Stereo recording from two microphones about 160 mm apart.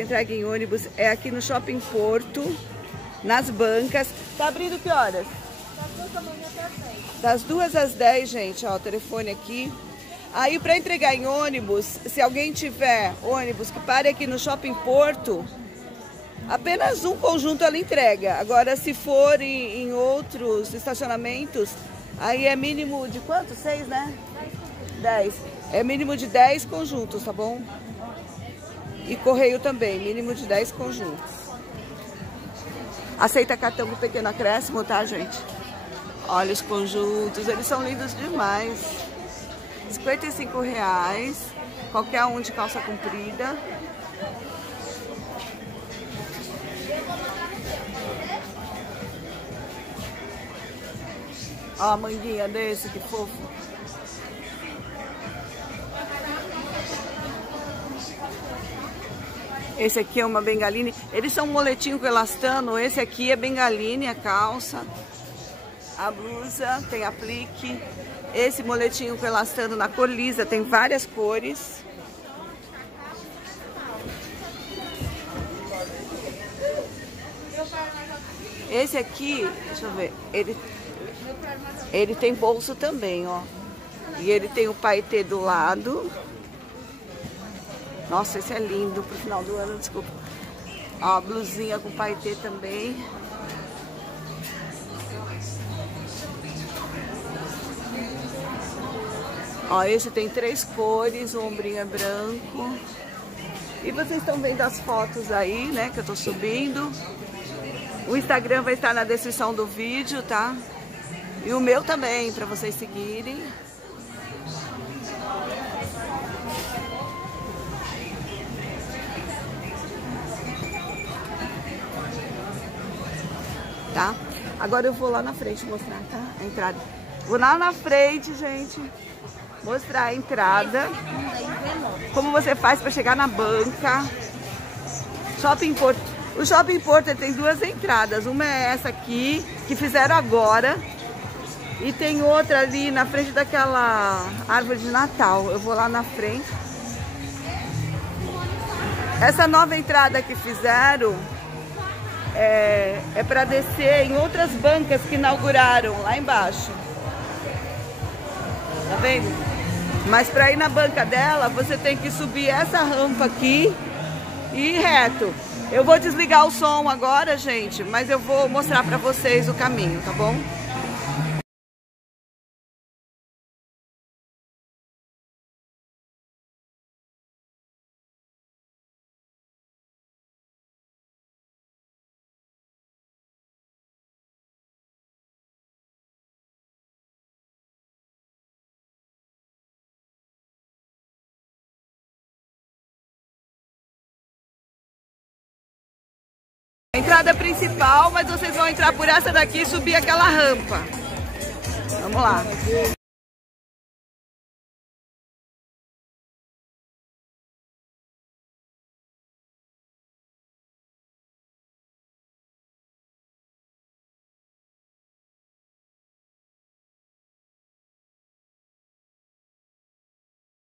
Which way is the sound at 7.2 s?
Centre (ahead or behind).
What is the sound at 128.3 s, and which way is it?
Speech, 20° right (ahead or behind).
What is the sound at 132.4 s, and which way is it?
Speech, 10° left (ahead or behind).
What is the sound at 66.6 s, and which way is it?
A woman's voice, 5° right (ahead or behind).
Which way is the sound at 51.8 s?
10° right (ahead or behind).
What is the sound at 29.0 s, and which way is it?
Speech, centre (ahead or behind).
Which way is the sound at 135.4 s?
5° left (ahead or behind).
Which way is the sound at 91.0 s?
5° right (ahead or behind).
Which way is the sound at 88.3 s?
Centre (ahead or behind).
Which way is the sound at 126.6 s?
15° right (ahead or behind).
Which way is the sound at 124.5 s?
20° right (ahead or behind).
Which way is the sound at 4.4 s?
5° right (ahead or behind).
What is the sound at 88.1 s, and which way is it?
Speech, 5° right (ahead or behind).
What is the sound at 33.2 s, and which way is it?
Speech, 15° left (ahead or behind).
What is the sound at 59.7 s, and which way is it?
Speech, 10° left (ahead or behind).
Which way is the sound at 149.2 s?
15° left (ahead or behind).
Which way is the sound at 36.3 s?
Centre (ahead or behind).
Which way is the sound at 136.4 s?
20° left (ahead or behind).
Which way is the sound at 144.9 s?
20° left (ahead or behind).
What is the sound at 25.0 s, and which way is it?
Speech, 15° right (ahead or behind).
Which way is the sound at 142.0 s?
10° right (ahead or behind).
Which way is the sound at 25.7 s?
Centre (ahead or behind).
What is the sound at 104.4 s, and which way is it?
A woman's voice, 20° right (ahead or behind).